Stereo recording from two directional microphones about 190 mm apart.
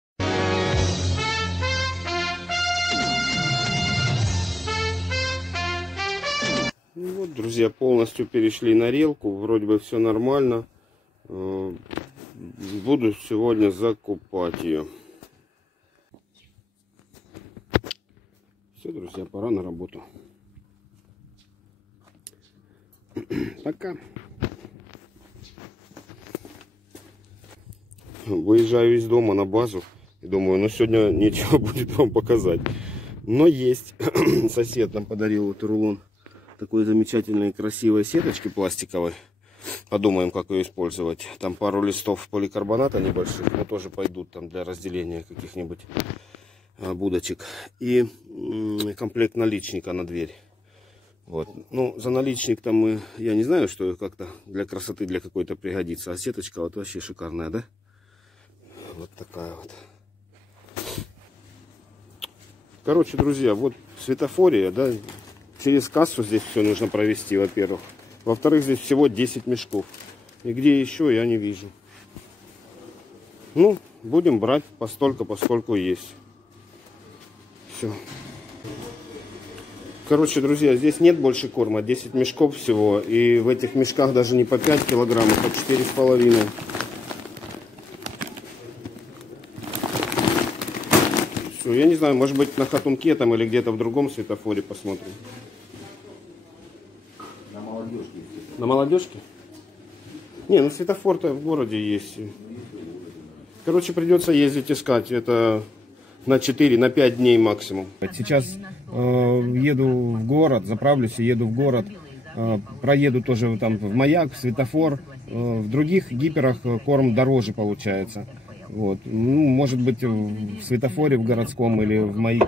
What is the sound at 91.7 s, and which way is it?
Speech, 5° left (ahead or behind).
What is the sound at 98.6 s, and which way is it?
Speech, 20° left (ahead or behind).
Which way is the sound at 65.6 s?
15° left (ahead or behind).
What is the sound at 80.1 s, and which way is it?
A man's voice, centre (ahead or behind).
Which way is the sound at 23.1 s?
5° right (ahead or behind).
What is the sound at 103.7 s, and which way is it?
A man's voice, centre (ahead or behind).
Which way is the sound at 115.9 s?
5° right (ahead or behind).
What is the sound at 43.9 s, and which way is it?
Speech, 5° left (ahead or behind).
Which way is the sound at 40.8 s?
5° left (ahead or behind).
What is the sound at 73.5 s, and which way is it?
A man's voice, 5° left (ahead or behind).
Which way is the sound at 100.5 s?
15° left (ahead or behind).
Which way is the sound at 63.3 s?
Centre (ahead or behind).